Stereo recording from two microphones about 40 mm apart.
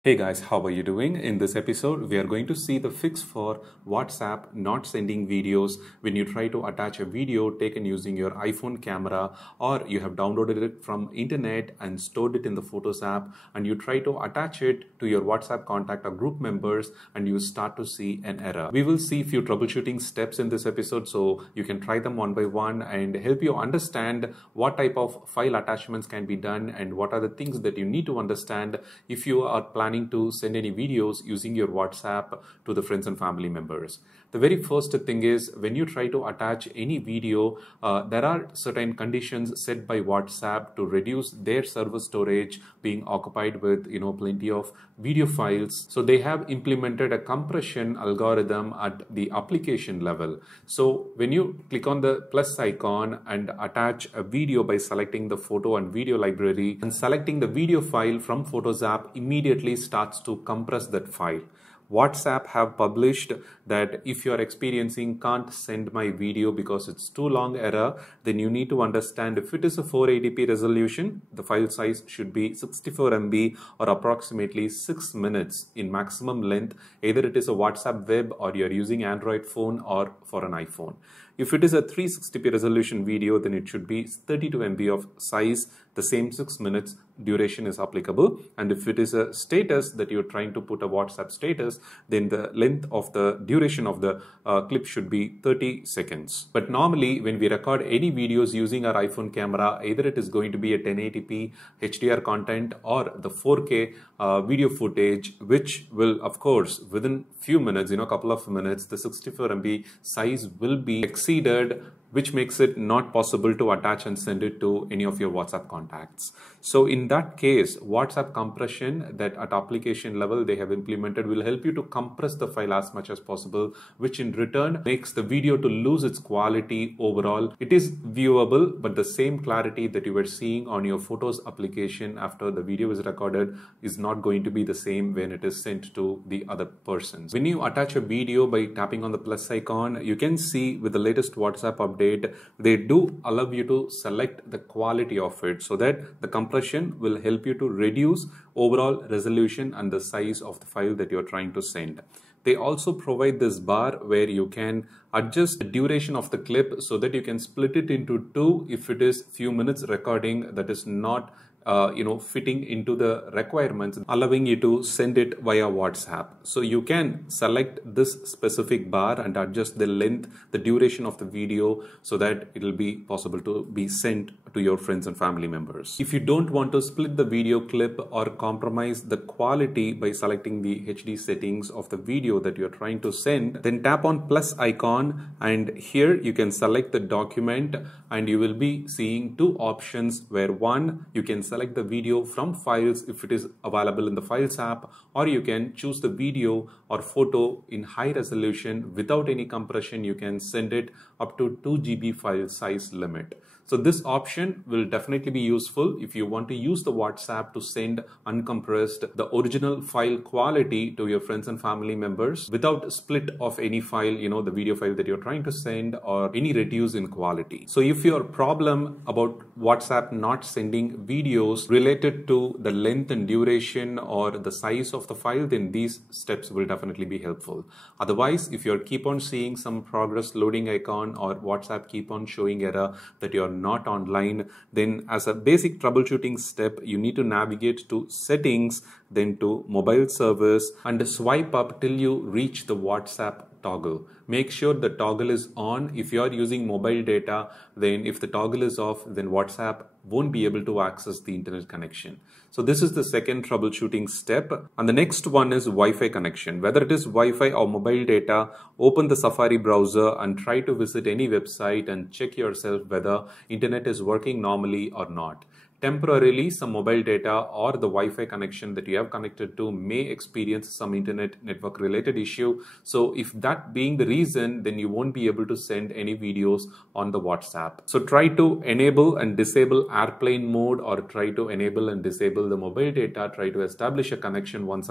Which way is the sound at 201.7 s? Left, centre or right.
Left.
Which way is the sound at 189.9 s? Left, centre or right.
Centre.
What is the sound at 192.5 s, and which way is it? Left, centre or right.
Speech, centre.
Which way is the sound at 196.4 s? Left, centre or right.
Centre.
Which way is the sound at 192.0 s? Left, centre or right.
Left.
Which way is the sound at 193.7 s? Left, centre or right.
Centre.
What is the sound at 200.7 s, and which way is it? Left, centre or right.
Speech, centre.